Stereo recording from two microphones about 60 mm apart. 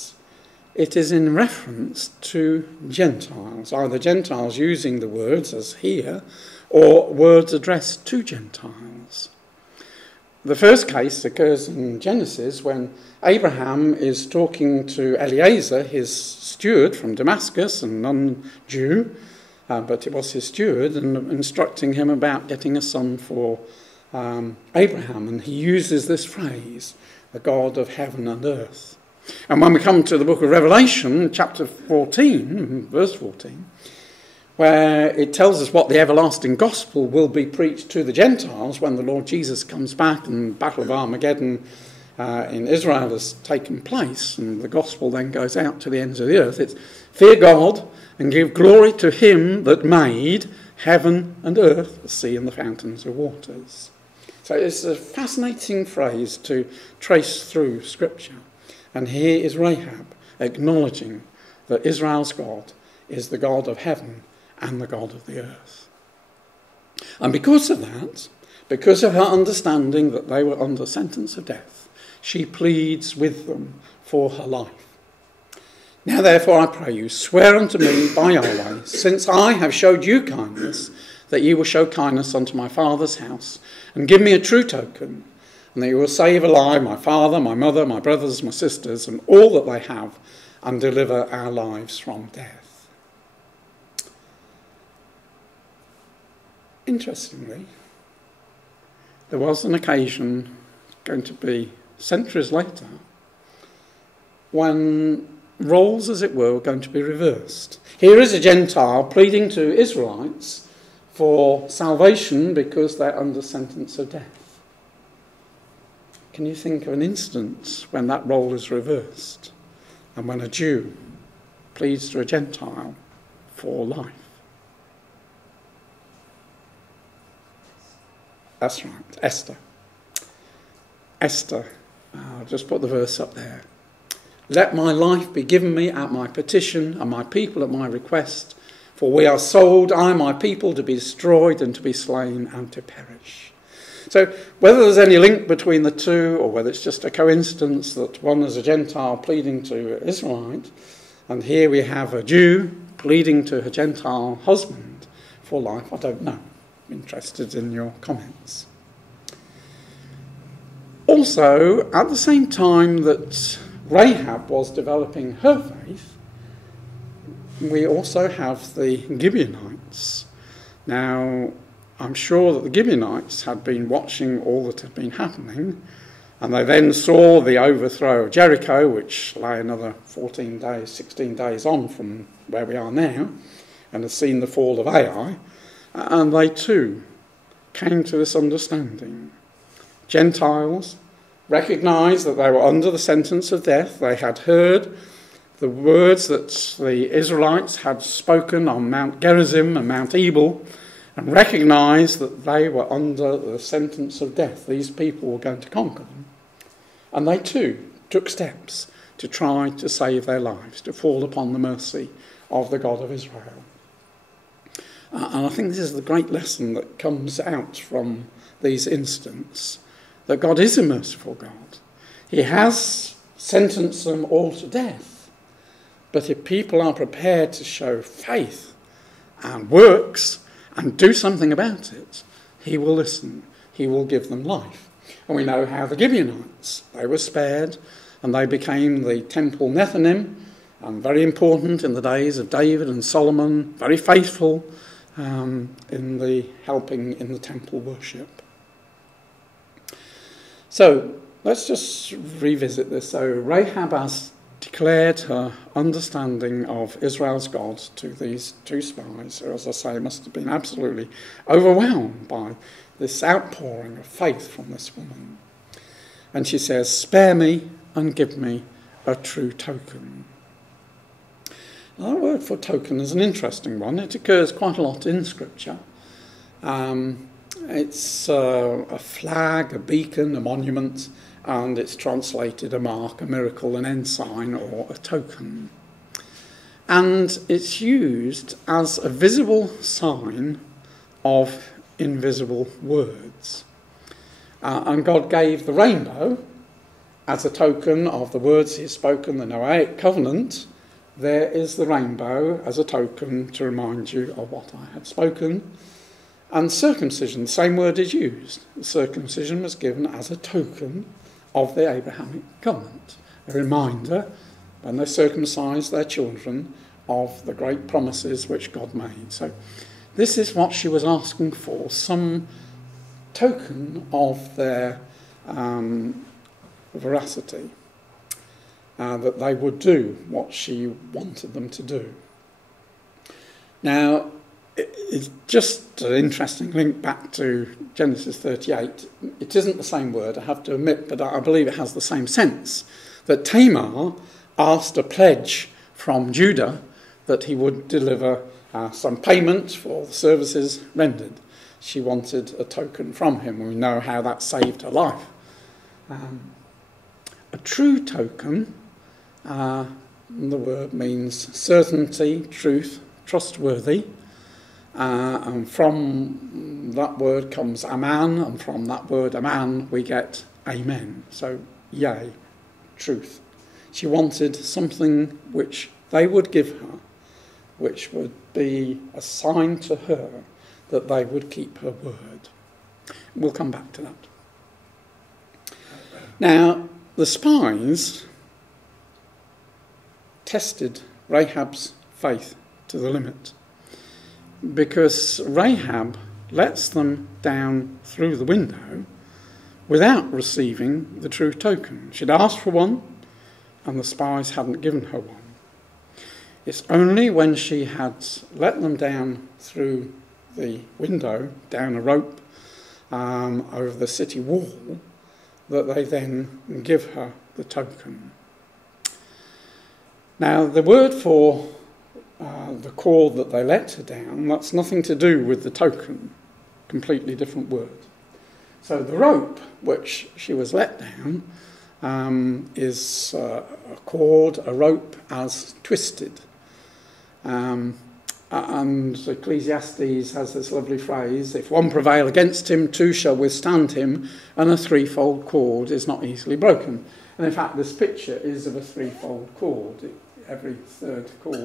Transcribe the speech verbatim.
It is in reference to Gentiles, either Gentiles using the words as here, or words addressed to Gentiles. The first case occurs in Genesis when Abraham is talking to Eliezer, his steward from Damascus, a non-Jew, uh, but it was his steward, and instructing him about getting a son for um, Abraham. And he uses this phrase, the God of heaven and earth. And when we come to the book of Revelation, chapter fourteen, verse fourteen, where it tells us what the everlasting gospel will be preached to the Gentiles when the Lord Jesus comes back and the Battle of Armageddon uh, in Israel has taken place, and the gospel then goes out to the ends of the earth. It's fear God and give glory to him that made heaven and earth, the sea and the fountains of waters. So it's a fascinating phrase to trace through Scripture. And here is Rahab acknowledging that Israel's God is the God of heaven and the God of the earth. And because of that, because of her understanding that they were under sentence of death, she pleads with them for her life. Now therefore I pray you, swear unto me by Yahweh, since I have showed you kindness, that ye will show kindness unto my father's house, and give me a true token, and that you will save alive my father, my mother, my brothers, my sisters, and all that they have, and deliver our lives from death. Interestingly, there was an occasion, going to be centuries later, when roles, as it were, were going to be reversed. Here is a Gentile pleading to Israelites for salvation because they're under sentence of death. Can you think of an instance when that role is reversed and when a Jew pleads to a Gentile for life? That's right, Esther. Esther, I'll just put the verse up there. Let my life be given me at my petition, and my people at my request, for we are sold, I and my people, to be destroyed and to be slain and to perish. So whether there's any link between the two, or whether it's just a coincidence that one is a Gentile pleading to an Israelite, and here we have a Jew pleading to her Gentile husband for life, I don't know. Interested in your comments. Also, at the same time that Rahab was developing her faith, we also have the Gibeonites. Now, I'm sure that the Gibeonites had been watching all that had been happening, and they then saw the overthrow of Jericho, which lay another fourteen days, sixteen days on from where we are now, and had seen the fall of Ai. And they too came to this understanding. Gentiles recognised that they were under the sentence of death. They had heard the words that the Israelites had spoken on Mount Gerizim and Mount Ebal, and recognised that they were under the sentence of death. These people were going to conquer them. And they too took steps to try to save their lives, to fall upon the mercy of the God of Israel. Uh, and I think this is the great lesson that comes out from these incidents, that God is a merciful God. He has sentenced them all to death, but if people are prepared to show faith and works and do something about it, he will listen. He will give them life. And we know how the Gibeonites, they were spared, and they became the temple Nethinim, and very important in the days of David and Solomon, very faithful um, in the helping in the temple worship. So let's just revisit this. So Rahab has declared her understanding of Israel's God to these two spies, who, as I say, must have been absolutely overwhelmed by this outpouring of faith from this woman. And she says, "Spare me and give me a true token." Now, that word for token is an interesting one. It occurs quite a lot in Scripture. Um, it's uh, a flag, a beacon, a monument, and it's translated a mark, a miracle, an ensign, or a token. And it's used as a visible sign of invisible words. Uh, and God gave the rainbow as a token of the words he has spoken, the Noahic covenant. There is the rainbow as a token to remind you of what I have spoken. And circumcision, the same word is used. Circumcision was given as a token of the Abrahamic covenant, a reminder when they circumcised their children of the great promises which God made. So this is what she was asking for, some token of their um, veracity, uh, that they would do what she wanted them to do. Now, it's just an interesting link back to Genesis thirty-eight. It isn't the same word, I have to admit, but I believe it has the same sense. That Tamar asked a pledge from Judah that he would deliver uh, some payment for the services rendered. She wanted a token from him. We know how that saved her life. Um, a true token, uh, the word means certainty, truth, trustworthy. Uh, and from that word comes aman, and from that word aman we get amen. So, yea, truth. She wanted something which they would give her, which would be a sign to her that they would keep her word. We'll come back to that. Now, the spies tested Rahab's faith to the limit, because Rahab lets them down through the window without receiving the true token. She'd asked for one, and the spies hadn't given her one. It's only when she had let them down through the window, down a rope, um, over the city wall, that they then give her the token. Now, the word for uh, the cord that they let her down, that's nothing to do with the token, completely different word. So the rope which she was let down um, is uh, a cord, a rope as twisted. Um, and Ecclesiastes has this lovely phrase, if one prevail against him, two shall withstand him, and a threefold cord is not easily broken. And in fact, this picture is of a threefold cord. Every third cord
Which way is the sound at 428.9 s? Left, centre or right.
Centre.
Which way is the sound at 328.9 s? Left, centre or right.
Centre.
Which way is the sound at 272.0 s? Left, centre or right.
Centre.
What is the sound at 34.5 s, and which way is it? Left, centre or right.
A man's voice, centre.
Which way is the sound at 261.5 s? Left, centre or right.
Centre.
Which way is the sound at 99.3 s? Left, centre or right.
Centre.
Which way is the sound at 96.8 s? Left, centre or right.
Centre.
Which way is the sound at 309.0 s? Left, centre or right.
Centre.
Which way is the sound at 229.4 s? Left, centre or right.
Centre.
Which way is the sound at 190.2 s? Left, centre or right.
Centre.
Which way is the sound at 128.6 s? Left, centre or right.
Centre.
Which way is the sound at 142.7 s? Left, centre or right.
Centre.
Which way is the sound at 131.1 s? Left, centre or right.
Centre.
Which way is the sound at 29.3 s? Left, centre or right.
Centre.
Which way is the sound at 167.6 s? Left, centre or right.
Centre.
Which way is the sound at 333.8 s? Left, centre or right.
Centre.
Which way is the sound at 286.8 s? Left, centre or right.
Centre.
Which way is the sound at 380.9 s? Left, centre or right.
Centre.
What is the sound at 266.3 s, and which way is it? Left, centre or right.
Speech, centre.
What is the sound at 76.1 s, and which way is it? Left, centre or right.
A man's voice, centre.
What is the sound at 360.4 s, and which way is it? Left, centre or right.
Speech, centre.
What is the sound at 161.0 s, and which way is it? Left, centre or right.
Speech, centre.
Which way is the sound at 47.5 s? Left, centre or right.
Centre.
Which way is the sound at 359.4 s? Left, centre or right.
Centre.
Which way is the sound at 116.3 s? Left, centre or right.
Centre.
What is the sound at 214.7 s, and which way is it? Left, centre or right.
Speech, centre.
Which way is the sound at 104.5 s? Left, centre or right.
Centre.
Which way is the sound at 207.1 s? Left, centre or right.
Centre.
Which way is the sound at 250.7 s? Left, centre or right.
Centre.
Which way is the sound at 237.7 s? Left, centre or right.
Centre.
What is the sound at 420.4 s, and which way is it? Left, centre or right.
Speech, centre.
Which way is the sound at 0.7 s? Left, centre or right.
Centre.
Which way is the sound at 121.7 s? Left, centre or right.
Centre.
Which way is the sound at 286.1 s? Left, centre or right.
Centre.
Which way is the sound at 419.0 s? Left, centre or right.
Centre.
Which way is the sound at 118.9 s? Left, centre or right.
Centre.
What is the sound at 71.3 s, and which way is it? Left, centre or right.
A man's voice, centre.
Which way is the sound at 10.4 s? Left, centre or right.
Centre.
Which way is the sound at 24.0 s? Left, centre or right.
Centre.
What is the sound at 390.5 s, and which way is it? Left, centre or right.
A man's voice, centre.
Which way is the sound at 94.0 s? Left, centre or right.
Centre.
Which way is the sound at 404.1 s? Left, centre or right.
Centre.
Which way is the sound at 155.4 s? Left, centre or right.
Centre.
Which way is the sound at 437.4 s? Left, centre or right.
Centre.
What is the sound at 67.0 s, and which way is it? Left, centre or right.
Speech, centre.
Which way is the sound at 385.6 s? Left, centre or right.
Centre.